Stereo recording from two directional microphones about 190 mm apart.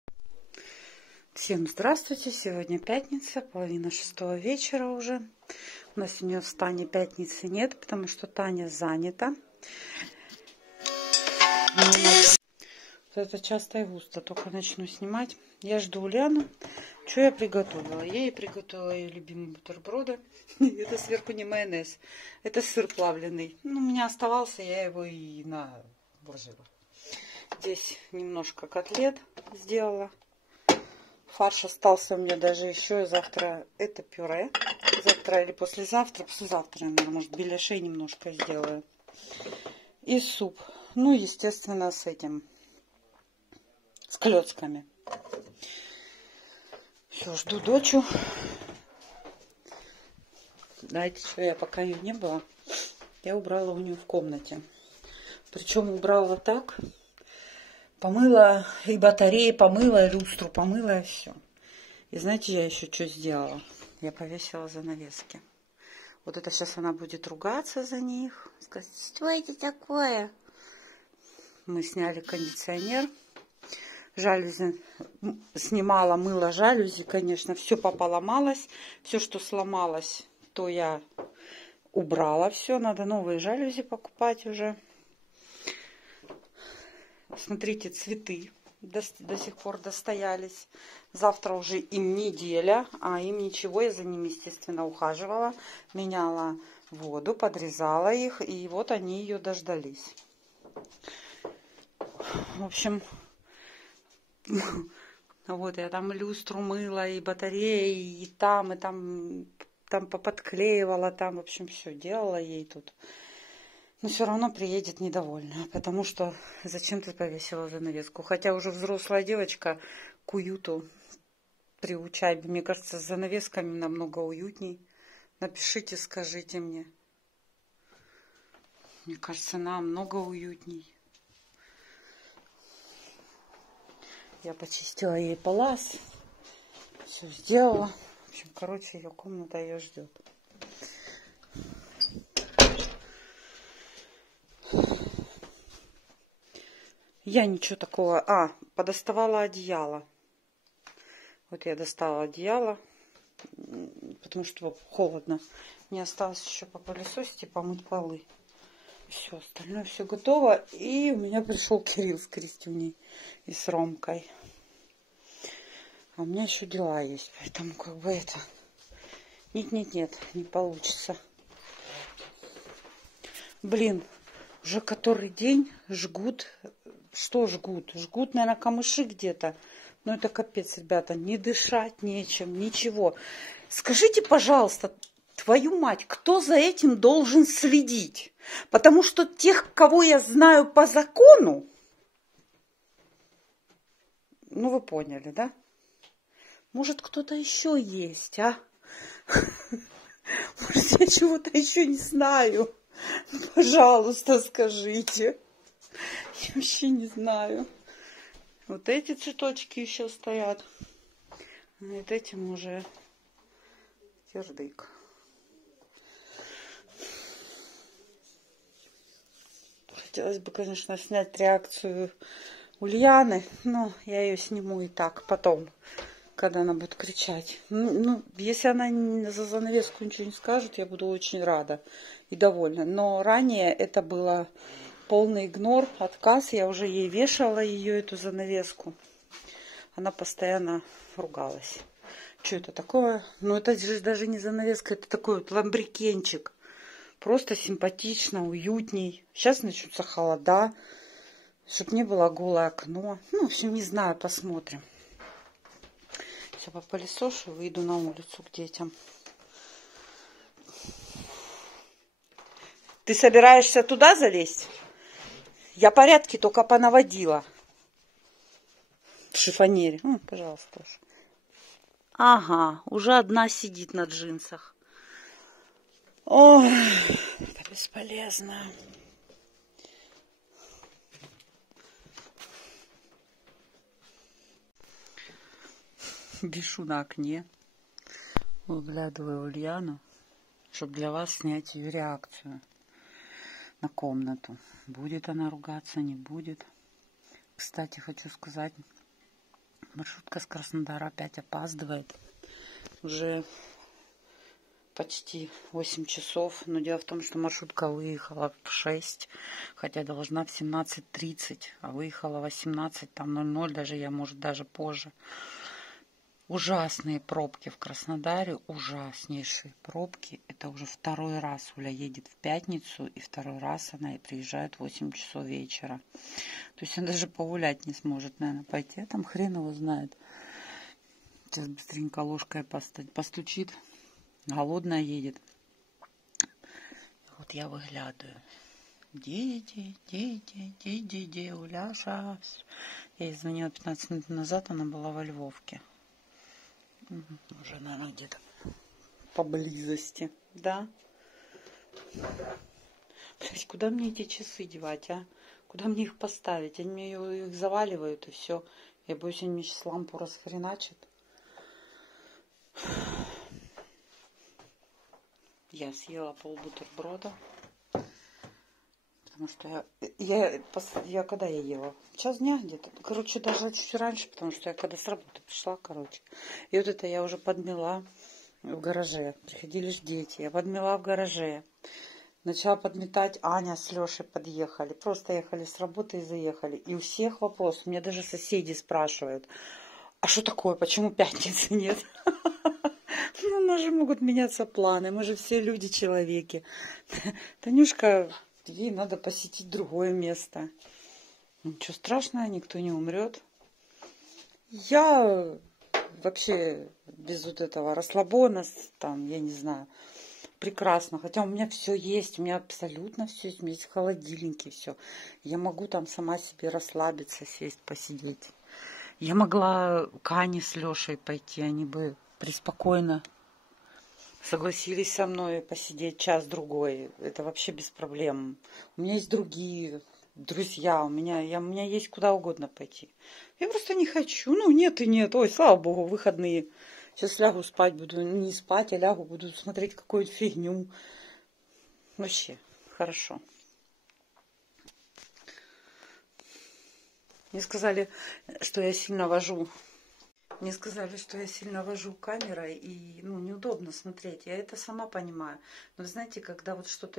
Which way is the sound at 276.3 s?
45° right (ahead or behind).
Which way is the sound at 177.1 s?
15° left (ahead or behind).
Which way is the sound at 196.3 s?
15° left (ahead or behind).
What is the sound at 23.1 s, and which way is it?
Speech, 5° right (ahead or behind).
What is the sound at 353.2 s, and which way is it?
Speech, centre (ahead or behind).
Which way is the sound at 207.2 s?
30° right (ahead or behind).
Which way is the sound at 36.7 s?
40° right (ahead or behind).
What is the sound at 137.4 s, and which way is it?
Speech, 20° right (ahead or behind).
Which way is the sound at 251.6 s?
20° right (ahead or behind).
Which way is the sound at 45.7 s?
30° right (ahead or behind).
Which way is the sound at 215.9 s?
25° right (ahead or behind).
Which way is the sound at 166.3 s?
30° right (ahead or behind).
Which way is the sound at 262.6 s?
Centre (ahead or behind).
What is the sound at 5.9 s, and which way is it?
Speech, 10° right (ahead or behind).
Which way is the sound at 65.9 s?
15° right (ahead or behind).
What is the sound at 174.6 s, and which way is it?
Speech, 5° left (ahead or behind).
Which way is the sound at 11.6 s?
55° left (ahead or behind).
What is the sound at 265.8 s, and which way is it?
Speech, 10° right (ahead or behind).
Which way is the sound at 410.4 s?
10° right (ahead or behind).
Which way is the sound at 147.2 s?
35° right (ahead or behind).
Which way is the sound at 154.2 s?
40° right (ahead or behind).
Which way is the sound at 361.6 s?
25° right (ahead or behind).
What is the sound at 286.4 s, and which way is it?
Speech, 10° right (ahead or behind).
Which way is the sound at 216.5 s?
Centre (ahead or behind).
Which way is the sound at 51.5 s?
35° right (ahead or behind).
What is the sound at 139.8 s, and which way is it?
Speech, 25° right (ahead or behind).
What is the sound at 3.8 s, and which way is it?
Speech, 10° left (ahead or behind).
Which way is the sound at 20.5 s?
15° right (ahead or behind).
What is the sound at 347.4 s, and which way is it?
Speech, 35° right (ahead or behind).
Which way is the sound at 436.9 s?
15° right (ahead or behind).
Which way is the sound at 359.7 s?
20° right (ahead or behind).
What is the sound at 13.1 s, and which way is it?
Speech, 30° right (ahead or behind).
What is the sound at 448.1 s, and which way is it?
Speech, 15° right (ahead or behind).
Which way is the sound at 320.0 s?
5° right (ahead or behind).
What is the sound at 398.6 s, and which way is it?
Speech, 20° right (ahead or behind).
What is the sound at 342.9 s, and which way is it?
Speech, 10° right (ahead or behind).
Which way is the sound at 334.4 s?
5° right (ahead or behind).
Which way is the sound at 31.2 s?
20° right (ahead or behind).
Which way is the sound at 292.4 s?
5° right (ahead or behind).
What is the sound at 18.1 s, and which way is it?
Speech, centre (ahead or behind).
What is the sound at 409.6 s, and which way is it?
Speech, 20° right (ahead or behind).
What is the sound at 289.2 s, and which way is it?
Speech, 10° right (ahead or behind).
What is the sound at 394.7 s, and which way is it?
Speech, 25° right (ahead or behind).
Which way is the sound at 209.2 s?
5° left (ahead or behind).